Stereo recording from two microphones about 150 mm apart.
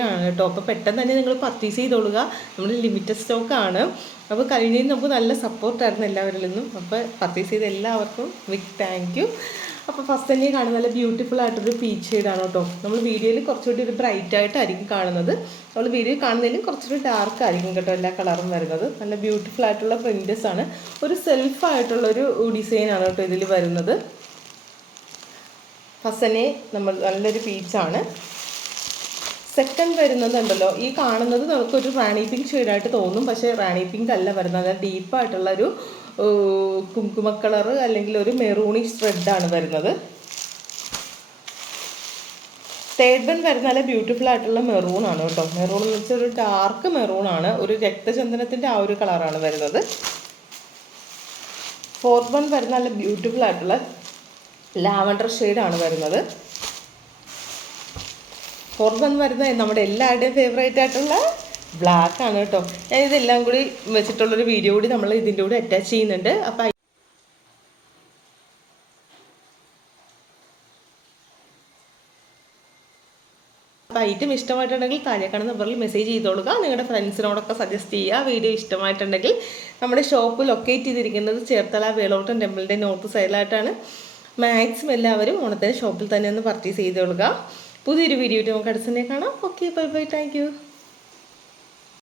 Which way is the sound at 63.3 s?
15° left (ahead or behind).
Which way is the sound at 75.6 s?
45° right (ahead or behind).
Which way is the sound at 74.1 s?
20° left (ahead or behind).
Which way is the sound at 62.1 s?
40° right (ahead or behind).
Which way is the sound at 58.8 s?
20° left (ahead or behind).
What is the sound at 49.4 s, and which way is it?
Speech, 15° left (ahead or behind).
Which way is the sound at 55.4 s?
50° right (ahead or behind).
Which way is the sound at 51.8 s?
45° left (ahead or behind).